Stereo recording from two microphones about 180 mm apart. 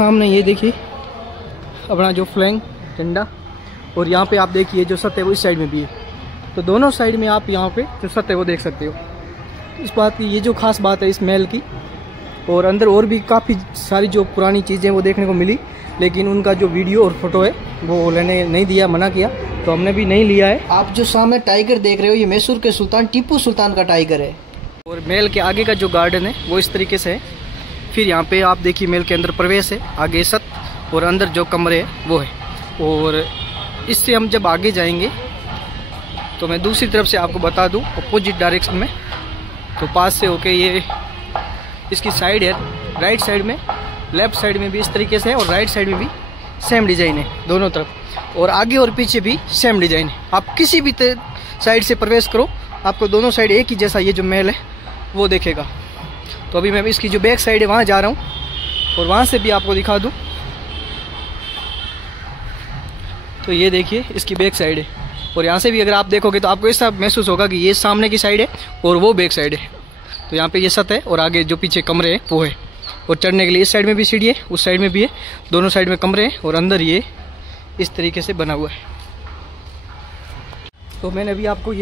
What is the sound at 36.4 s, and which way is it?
Speech, 5° left (ahead or behind).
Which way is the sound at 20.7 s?
50° right (ahead or behind).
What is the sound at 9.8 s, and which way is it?
Speech, 20° right (ahead or behind).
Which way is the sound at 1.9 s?
40° left (ahead or behind).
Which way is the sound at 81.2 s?
5° right (ahead or behind).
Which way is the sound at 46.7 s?
10° left (ahead or behind).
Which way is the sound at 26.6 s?
15° left (ahead or behind).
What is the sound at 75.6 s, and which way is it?
Speech, 10° left (ahead or behind).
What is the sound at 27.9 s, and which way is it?
Speech, 5° left (ahead or behind).